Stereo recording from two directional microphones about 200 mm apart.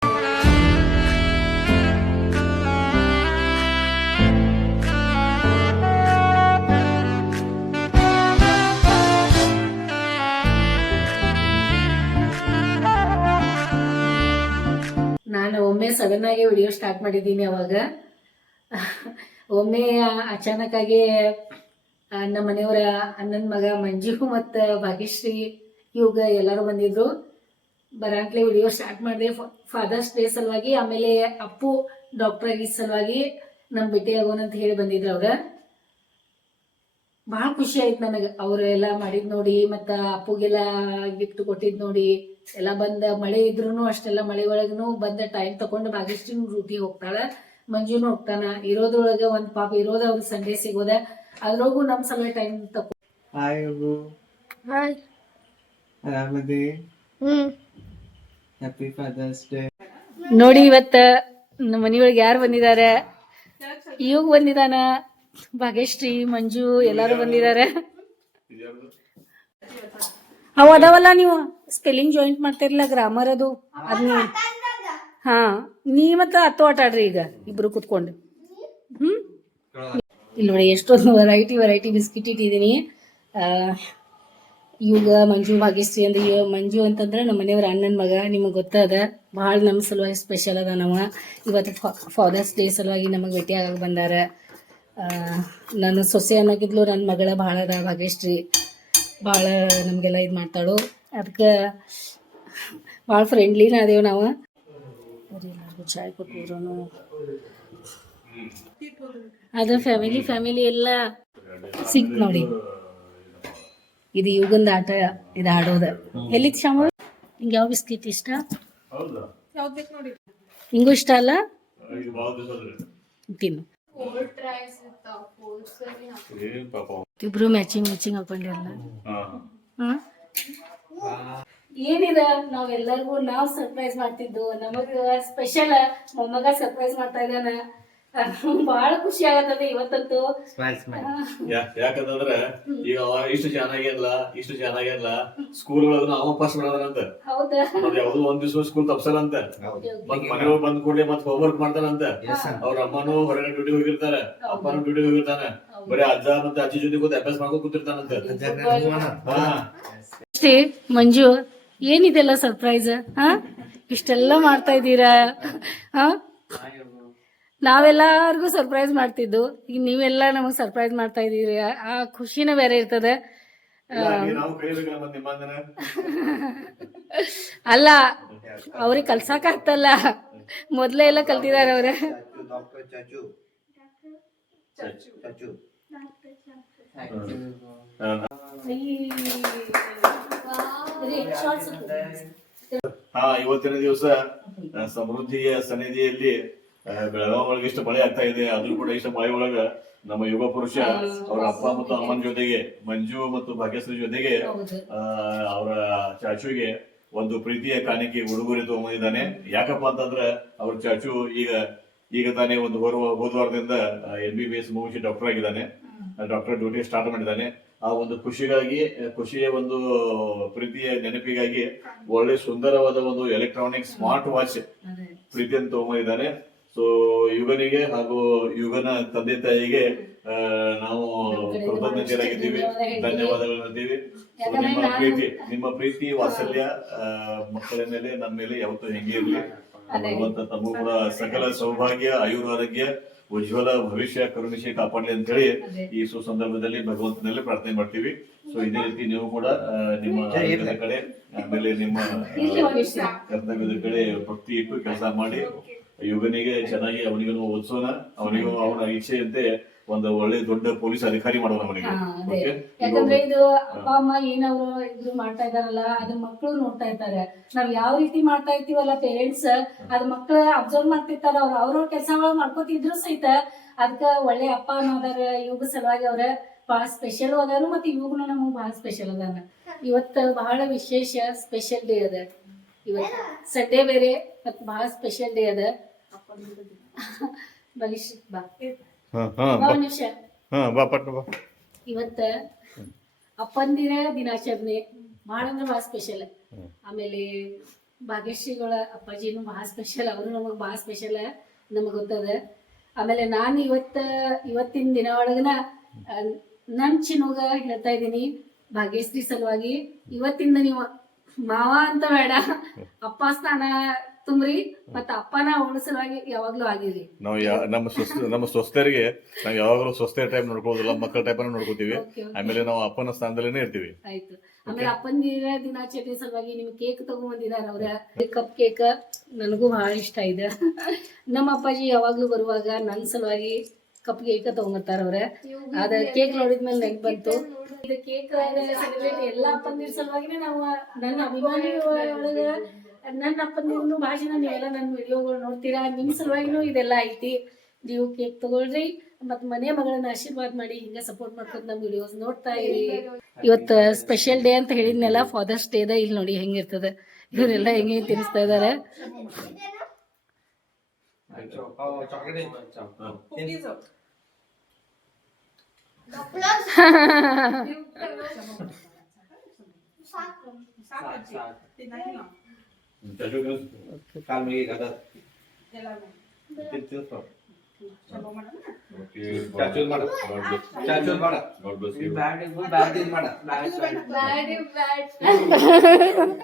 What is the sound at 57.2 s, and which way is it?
Speech, 5° right (ahead or behind).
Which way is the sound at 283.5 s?
Centre (ahead or behind).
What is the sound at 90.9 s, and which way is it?
A woman's voice, 10° right (ahead or behind).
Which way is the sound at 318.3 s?
10° left (ahead or behind).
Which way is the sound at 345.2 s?
Centre (ahead or behind).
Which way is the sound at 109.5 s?
Centre (ahead or behind).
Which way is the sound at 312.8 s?
5° left (ahead or behind).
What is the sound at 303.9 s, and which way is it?
A woman's voice, 10° right (ahead or behind).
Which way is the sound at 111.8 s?
10° right (ahead or behind).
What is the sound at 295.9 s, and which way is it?
A woman's voice, centre (ahead or behind).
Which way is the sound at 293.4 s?
10° right (ahead or behind).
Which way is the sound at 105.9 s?
15° right (ahead or behind).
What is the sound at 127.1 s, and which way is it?
Speech, 5° right (ahead or behind).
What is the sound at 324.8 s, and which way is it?
A woman's voice, 5° right (ahead or behind).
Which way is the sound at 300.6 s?
5° right (ahead or behind).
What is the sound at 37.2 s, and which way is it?
Speech, 10° left (ahead or behind).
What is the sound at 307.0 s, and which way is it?
A woman's voice, 5° right (ahead or behind).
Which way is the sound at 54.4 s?
5° right (ahead or behind).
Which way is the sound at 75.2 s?
10° right (ahead or behind).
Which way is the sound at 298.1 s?
5° right (ahead or behind).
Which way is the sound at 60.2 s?
5° right (ahead or behind).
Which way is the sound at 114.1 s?
10° right (ahead or behind).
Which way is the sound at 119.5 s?
50° right (ahead or behind).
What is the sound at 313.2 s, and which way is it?
A woman's voice, 5° right (ahead or behind).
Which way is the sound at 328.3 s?
5° left (ahead or behind).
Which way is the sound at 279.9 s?
Centre (ahead or behind).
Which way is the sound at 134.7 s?
10° left (ahead or behind).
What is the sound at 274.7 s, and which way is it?
A woman's voice, 5° left (ahead or behind).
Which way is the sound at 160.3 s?
10° right (ahead or behind).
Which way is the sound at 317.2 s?
10° left (ahead or behind).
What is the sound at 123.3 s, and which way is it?
Speech, centre (ahead or behind).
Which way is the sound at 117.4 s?
Centre (ahead or behind).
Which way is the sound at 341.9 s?
10° left (ahead or behind).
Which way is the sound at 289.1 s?
Centre (ahead or behind).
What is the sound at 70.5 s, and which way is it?
Speech, 10° right (ahead or behind).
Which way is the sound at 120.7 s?
Centre (ahead or behind).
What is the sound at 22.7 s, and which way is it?
Speech, 10° left (ahead or behind).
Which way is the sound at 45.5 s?
10° left (ahead or behind).